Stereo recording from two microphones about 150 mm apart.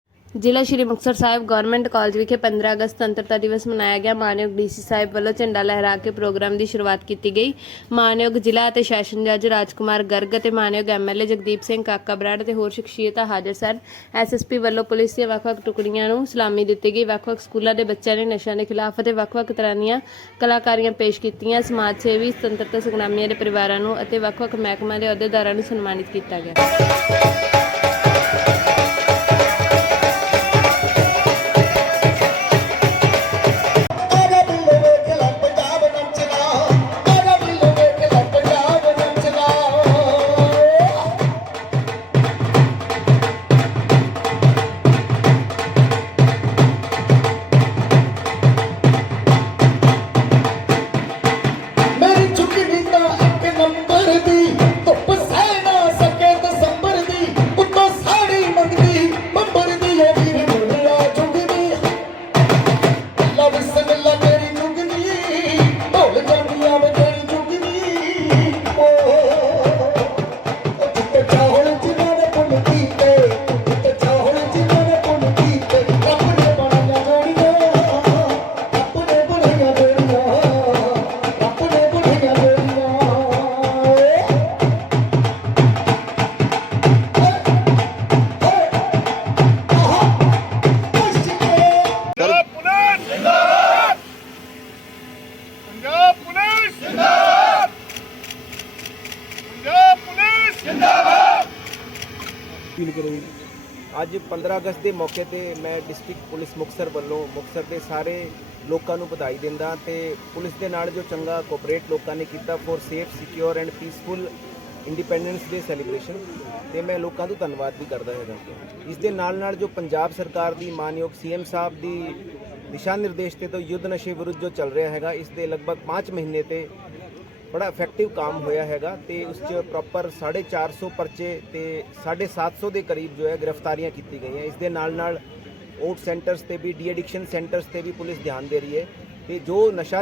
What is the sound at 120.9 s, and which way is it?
Speech, 45° right (ahead or behind).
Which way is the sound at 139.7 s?
40° right (ahead or behind).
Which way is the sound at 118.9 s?
40° right (ahead or behind).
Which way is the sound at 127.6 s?
40° right (ahead or behind).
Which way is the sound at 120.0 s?
20° right (ahead or behind).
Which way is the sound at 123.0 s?
40° right (ahead or behind).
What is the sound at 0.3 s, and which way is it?
A woman's voice, 35° left (ahead or behind).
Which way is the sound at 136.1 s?
40° right (ahead or behind).